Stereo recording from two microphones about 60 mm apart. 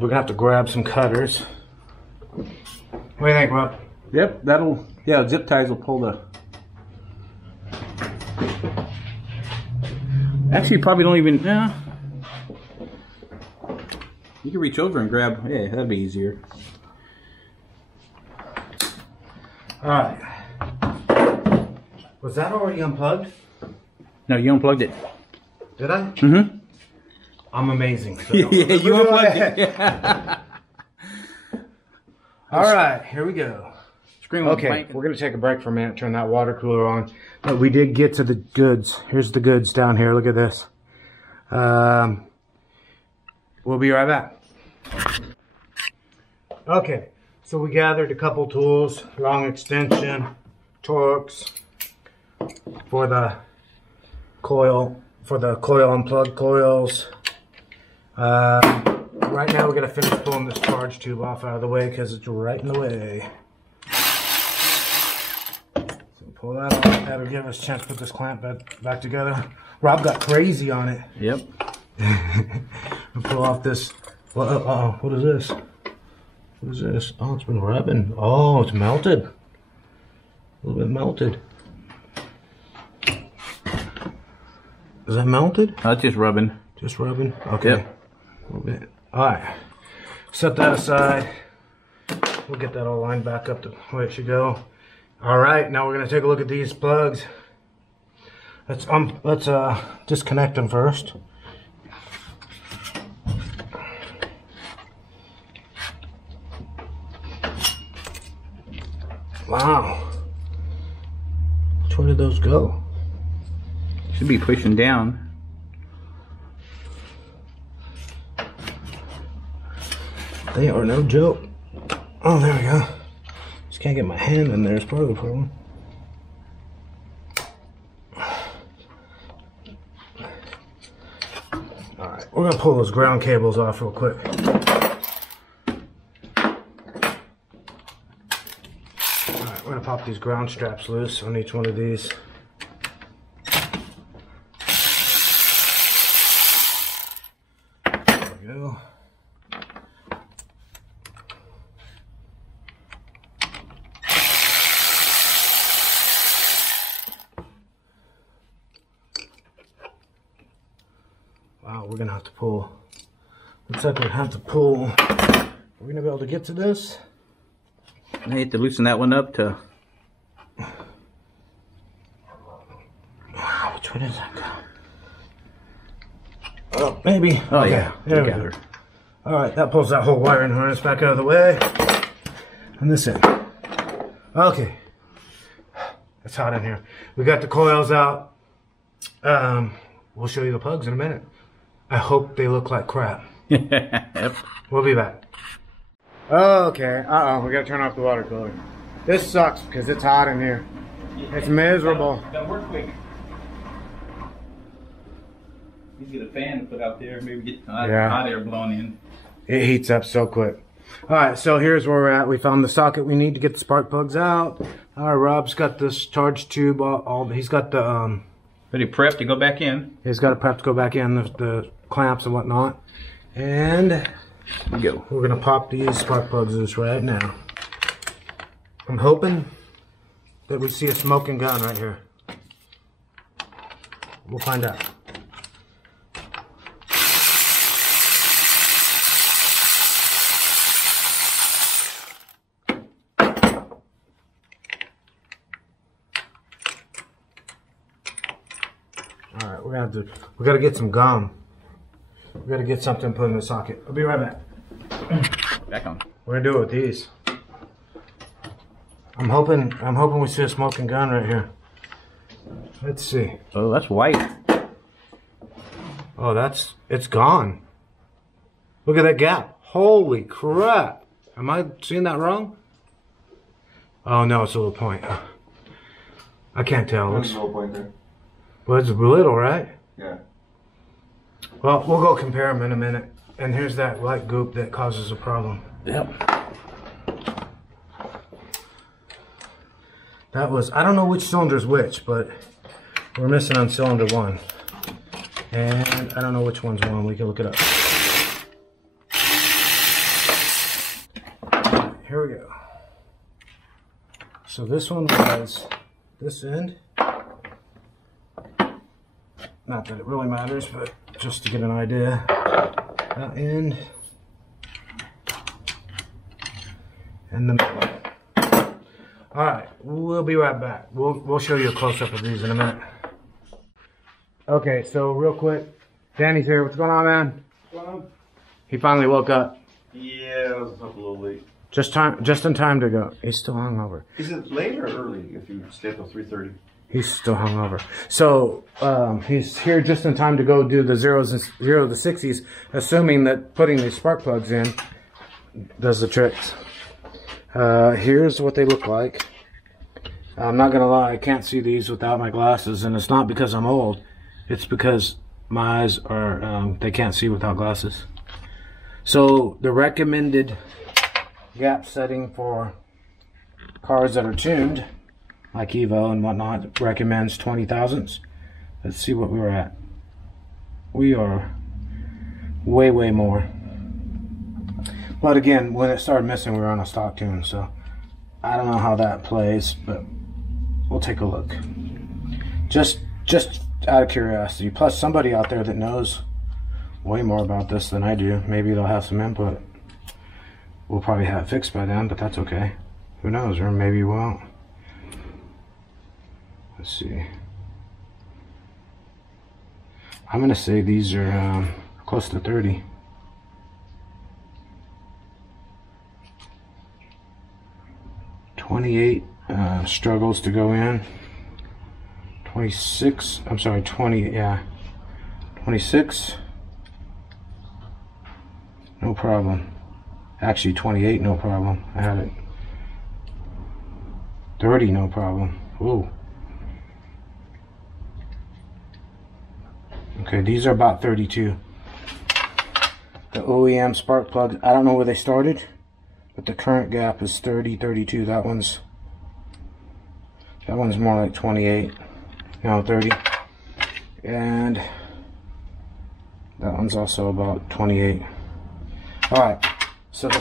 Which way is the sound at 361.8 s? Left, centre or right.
Right.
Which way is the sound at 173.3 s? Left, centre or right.
Right.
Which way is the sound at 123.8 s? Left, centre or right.
Right.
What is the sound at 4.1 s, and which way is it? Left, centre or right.
Speech, right.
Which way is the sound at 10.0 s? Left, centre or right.
Right.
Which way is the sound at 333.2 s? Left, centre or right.
Right.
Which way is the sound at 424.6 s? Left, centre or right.
Right.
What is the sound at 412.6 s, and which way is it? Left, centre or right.
Speech, right.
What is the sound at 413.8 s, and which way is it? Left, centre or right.
A man's voice, right.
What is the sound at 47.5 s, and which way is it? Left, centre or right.
Speech, centre.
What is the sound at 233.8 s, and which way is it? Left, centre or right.
Typing, centre.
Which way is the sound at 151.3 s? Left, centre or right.
Right.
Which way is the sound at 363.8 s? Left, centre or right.
Right.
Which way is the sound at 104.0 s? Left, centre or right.
Right.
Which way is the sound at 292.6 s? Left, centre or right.
Right.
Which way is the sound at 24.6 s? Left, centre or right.
Left.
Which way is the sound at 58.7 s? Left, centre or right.
Centre.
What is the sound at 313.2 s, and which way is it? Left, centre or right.
Speech, right.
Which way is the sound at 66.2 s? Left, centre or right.
Right.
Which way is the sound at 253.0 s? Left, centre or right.
Right.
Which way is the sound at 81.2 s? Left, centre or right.
Centre.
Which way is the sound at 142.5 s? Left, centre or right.
Centre.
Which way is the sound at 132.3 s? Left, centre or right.
Right.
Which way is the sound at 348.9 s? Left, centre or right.
Right.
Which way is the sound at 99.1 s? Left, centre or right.
Centre.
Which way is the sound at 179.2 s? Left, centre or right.
Right.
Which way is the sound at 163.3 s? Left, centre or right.
Right.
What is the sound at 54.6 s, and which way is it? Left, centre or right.
Speech, right.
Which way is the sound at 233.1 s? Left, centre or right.
Centre.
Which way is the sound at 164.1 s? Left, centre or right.
Right.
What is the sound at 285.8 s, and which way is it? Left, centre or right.
Speech, left.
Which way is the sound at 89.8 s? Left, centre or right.
Right.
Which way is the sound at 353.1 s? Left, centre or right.
Right.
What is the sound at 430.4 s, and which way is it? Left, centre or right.
Speech, right.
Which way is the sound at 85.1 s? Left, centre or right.
Right.